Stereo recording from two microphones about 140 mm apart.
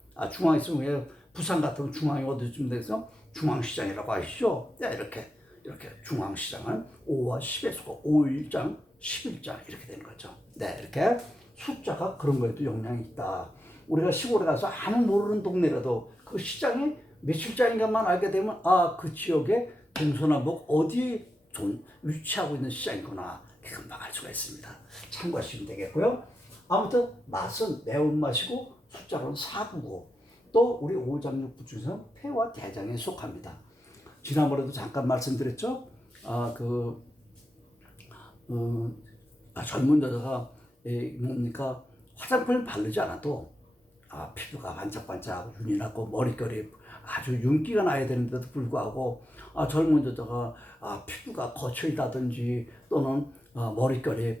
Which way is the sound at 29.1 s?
35° left (ahead or behind).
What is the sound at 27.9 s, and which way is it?
Speech, 20° left (ahead or behind).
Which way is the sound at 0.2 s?
10° left (ahead or behind).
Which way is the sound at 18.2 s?
10° left (ahead or behind).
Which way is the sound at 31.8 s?
25° left (ahead or behind).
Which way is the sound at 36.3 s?
10° left (ahead or behind).